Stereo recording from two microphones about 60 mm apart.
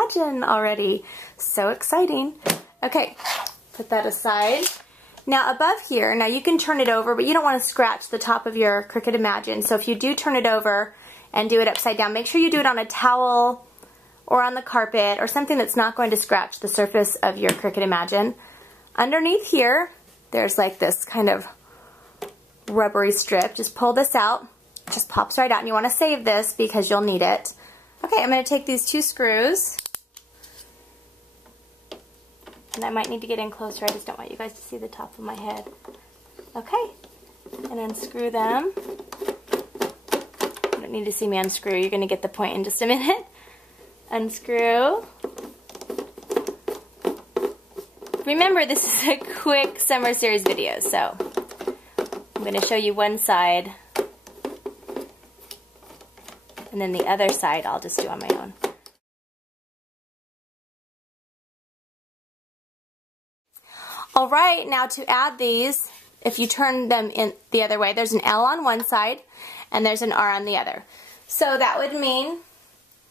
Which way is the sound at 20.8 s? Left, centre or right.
Left.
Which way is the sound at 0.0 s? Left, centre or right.
Left.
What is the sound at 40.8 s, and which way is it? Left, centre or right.
Speech, left.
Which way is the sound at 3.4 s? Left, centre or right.
Left.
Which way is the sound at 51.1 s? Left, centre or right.
Centre.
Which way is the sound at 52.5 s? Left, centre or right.
Left.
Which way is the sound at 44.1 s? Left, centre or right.
Centre.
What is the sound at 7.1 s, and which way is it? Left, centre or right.
Speech, left.